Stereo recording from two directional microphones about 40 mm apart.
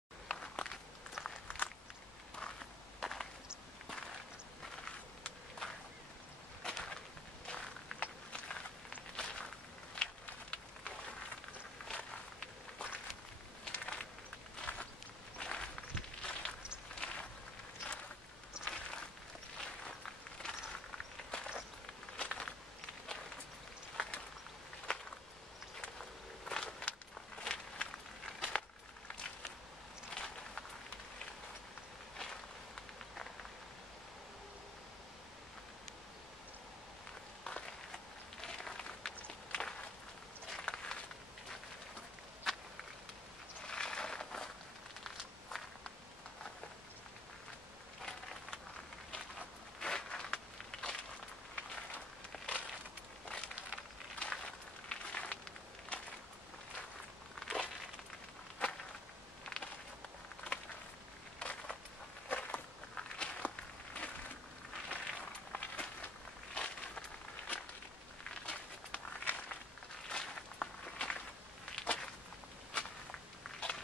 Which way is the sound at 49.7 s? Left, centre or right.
Centre.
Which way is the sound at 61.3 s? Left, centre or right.
Left.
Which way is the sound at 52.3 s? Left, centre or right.
Centre.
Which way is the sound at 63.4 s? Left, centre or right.
Left.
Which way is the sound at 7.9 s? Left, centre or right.
Left.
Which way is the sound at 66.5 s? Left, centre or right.
Left.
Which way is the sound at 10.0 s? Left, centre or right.
Left.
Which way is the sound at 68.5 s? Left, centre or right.
Left.